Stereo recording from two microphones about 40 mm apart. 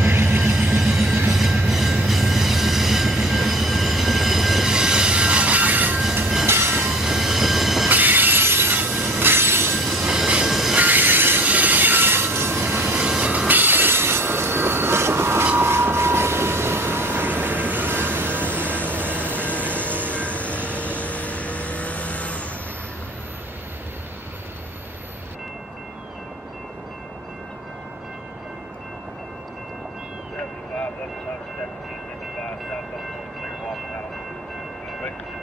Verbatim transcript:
seventeen, fifty-five, south of Clearwater House.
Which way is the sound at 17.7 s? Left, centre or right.
Right.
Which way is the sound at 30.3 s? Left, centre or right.
Left.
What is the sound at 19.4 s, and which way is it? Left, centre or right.
Vehicle, left.